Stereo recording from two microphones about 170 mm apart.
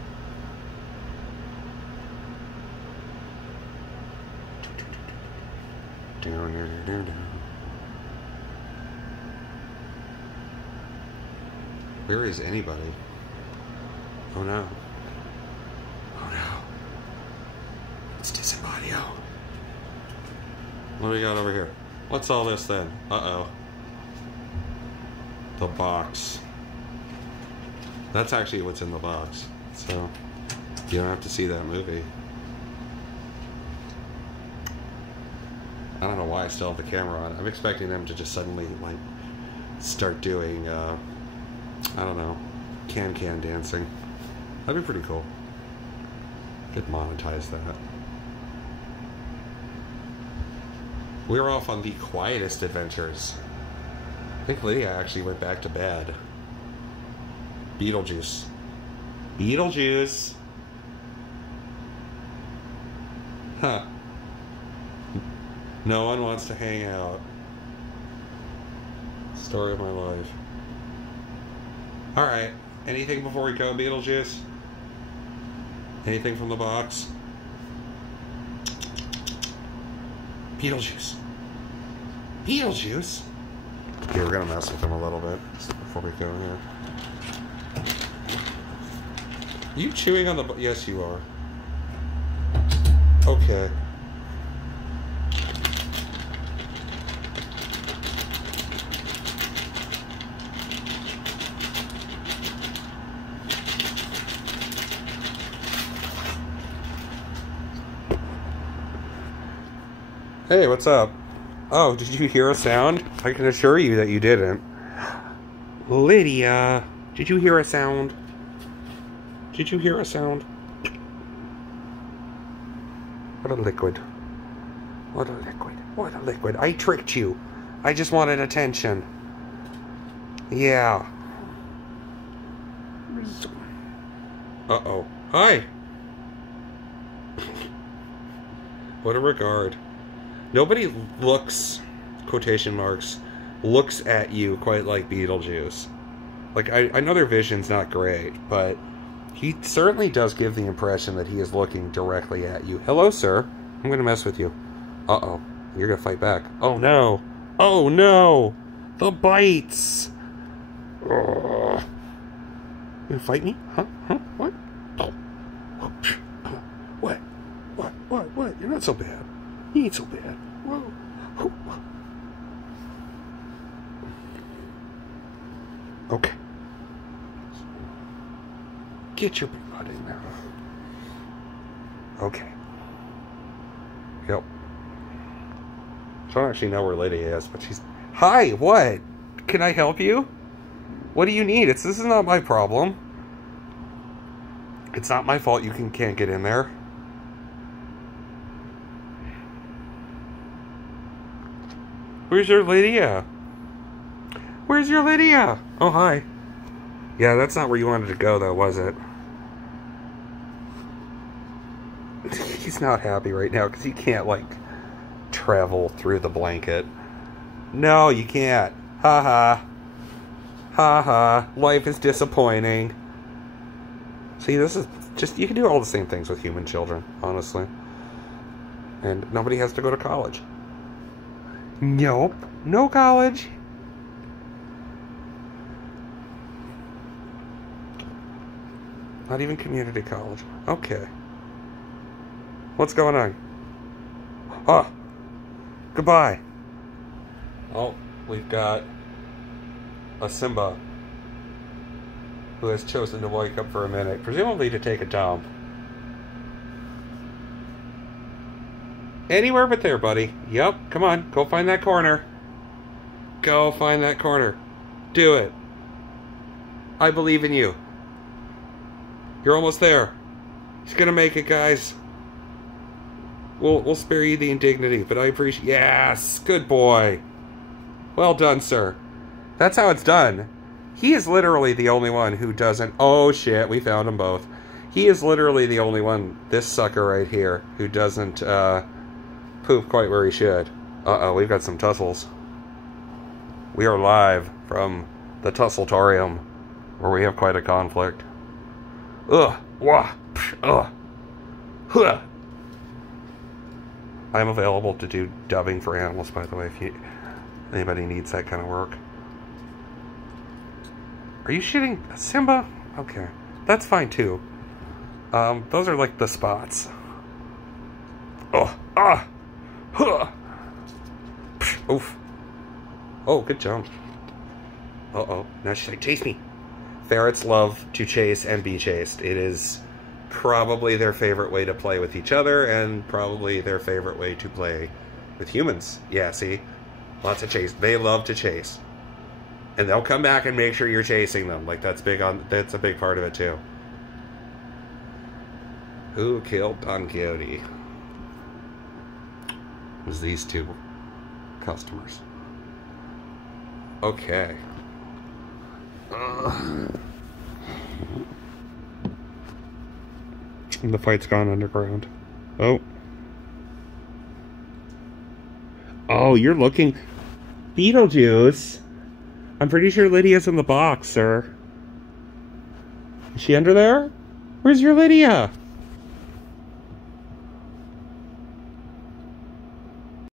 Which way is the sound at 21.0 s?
30° left (ahead or behind).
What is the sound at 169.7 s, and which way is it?
Speech, 45° left (ahead or behind).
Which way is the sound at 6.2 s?
30° left (ahead or behind).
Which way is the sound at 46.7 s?
40° left (ahead or behind).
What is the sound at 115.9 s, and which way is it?
Speech, 55° left (ahead or behind).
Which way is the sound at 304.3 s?
15° left (ahead or behind).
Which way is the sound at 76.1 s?
35° left (ahead or behind).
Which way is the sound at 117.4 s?
15° left (ahead or behind).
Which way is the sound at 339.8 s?
20° left (ahead or behind).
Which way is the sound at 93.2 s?
25° left (ahead or behind).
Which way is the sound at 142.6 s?
35° left (ahead or behind).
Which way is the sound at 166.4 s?
45° left (ahead or behind).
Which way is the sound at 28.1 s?
35° left (ahead or behind).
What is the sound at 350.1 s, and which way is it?
Speech, 20° left (ahead or behind).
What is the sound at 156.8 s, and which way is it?
Speech, 35° left (ahead or behind).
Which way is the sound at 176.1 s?
40° left (ahead or behind).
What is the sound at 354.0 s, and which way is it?
Speech, 20° left (ahead or behind).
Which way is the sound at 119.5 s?
40° left (ahead or behind).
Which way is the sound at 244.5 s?
20° left (ahead or behind).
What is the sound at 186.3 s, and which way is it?
Speech, 15° left (ahead or behind).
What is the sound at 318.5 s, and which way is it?
Speech, 15° left (ahead or behind).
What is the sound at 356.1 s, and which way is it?
Speech, 20° left (ahead or behind).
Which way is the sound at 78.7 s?
40° left (ahead or behind).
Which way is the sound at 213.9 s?
10° left (ahead or behind).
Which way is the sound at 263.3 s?
30° left (ahead or behind).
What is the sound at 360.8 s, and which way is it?
Speech, 20° left (ahead or behind).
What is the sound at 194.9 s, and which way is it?
Speech, 15° left (ahead or behind).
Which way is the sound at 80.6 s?
40° left (ahead or behind).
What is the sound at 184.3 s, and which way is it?
Speech, 20° left (ahead or behind).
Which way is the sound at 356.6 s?
20° left (ahead or behind).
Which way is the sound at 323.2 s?
15° left (ahead or behind).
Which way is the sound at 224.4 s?
20° left (ahead or behind).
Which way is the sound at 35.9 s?
40° left (ahead or behind).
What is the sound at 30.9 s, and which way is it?
Speech, 35° left (ahead or behind).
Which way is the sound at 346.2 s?
25° left (ahead or behind).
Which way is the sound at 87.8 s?
40° left (ahead or behind).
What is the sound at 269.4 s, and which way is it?
Speech, 30° left (ahead or behind).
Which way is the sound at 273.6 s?
30° left (ahead or behind).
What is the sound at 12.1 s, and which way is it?
Speech, 30° left (ahead or behind).